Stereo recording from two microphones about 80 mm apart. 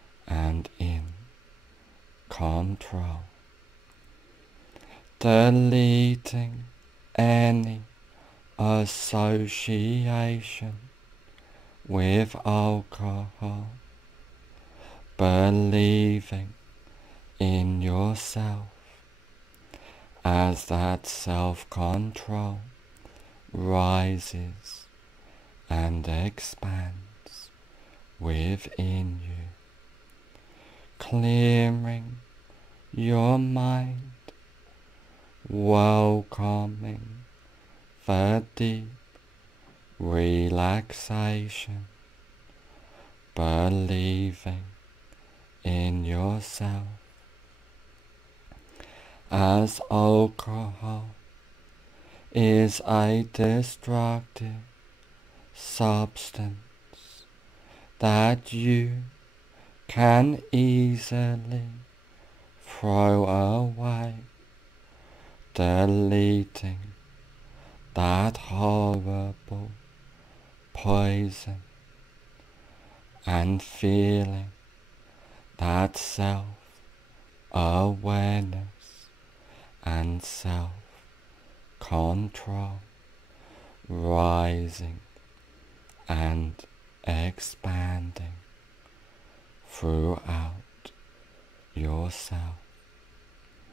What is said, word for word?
and in control, deleting any association with alcohol, believing in yourself as that self-control rises and expands within you, clearing your mind, welcoming the deep relaxation, believing in yourself as alcohol is a destructive substance that you can easily throw away, deleting that horrible poison and feeling that self-awareness and self-control rising and expanding throughout yourself.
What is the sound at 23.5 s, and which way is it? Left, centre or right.
Speech, centre.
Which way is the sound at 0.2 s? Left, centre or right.
Centre.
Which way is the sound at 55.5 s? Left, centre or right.
Centre.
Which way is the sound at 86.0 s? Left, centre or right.
Centre.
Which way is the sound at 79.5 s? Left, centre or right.
Centre.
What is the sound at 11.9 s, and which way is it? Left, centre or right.
Speech, centre.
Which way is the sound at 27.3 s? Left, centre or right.
Centre.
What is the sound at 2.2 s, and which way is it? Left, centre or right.
Speech, centre.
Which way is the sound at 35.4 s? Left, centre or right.
Centre.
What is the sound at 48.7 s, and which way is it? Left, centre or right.
Speech, centre.